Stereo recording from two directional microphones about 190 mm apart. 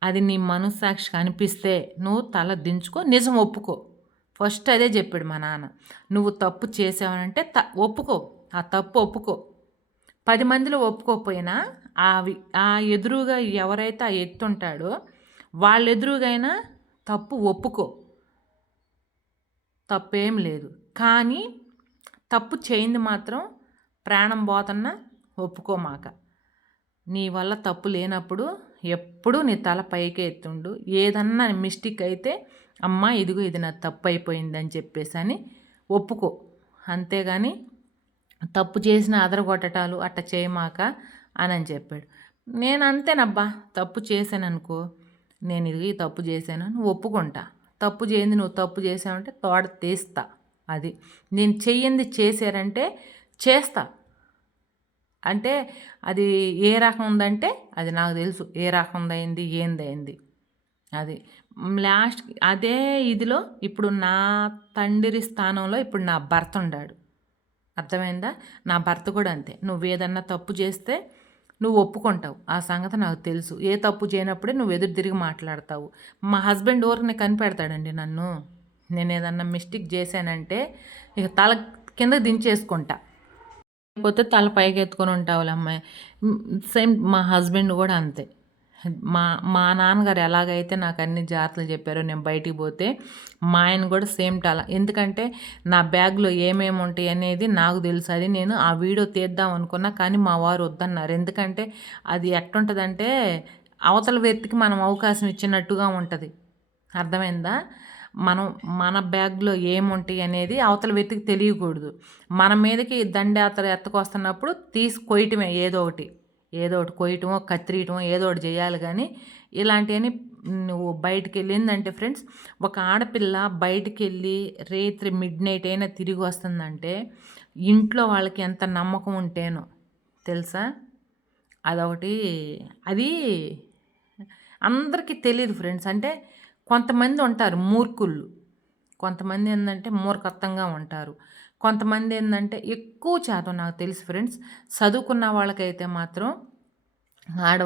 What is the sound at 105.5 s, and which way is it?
Speech, 20° right (ahead or behind).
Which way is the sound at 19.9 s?
20° right (ahead or behind).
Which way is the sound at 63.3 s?
30° right (ahead or behind).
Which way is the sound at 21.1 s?
20° right (ahead or behind).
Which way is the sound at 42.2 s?
20° right (ahead or behind).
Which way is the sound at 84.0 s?
30° right (ahead or behind).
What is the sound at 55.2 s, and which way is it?
Speech, 20° right (ahead or behind).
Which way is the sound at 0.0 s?
25° right (ahead or behind).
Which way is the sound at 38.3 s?
30° right (ahead or behind).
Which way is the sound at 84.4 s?
30° right (ahead or behind).